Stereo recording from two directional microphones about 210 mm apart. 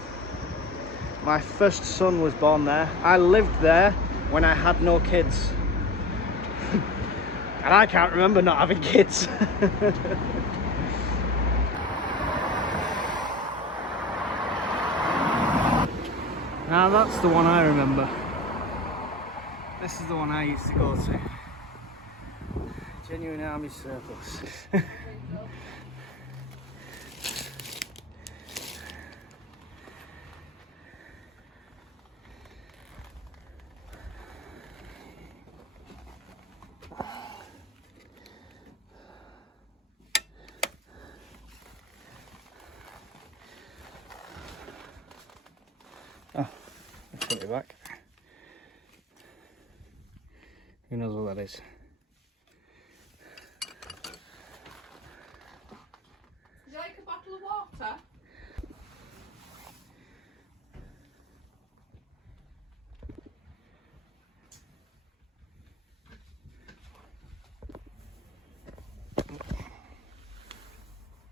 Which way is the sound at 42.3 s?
Centre (ahead or behind).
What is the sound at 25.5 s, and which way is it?
Music, centre (ahead or behind).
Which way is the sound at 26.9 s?
Centre (ahead or behind).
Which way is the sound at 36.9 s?
15° left (ahead or behind).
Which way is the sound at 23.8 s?
Centre (ahead or behind).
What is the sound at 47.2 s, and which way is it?
Pulleys, centre (ahead or behind).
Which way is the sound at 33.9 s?
Centre (ahead or behind).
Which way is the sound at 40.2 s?
Centre (ahead or behind).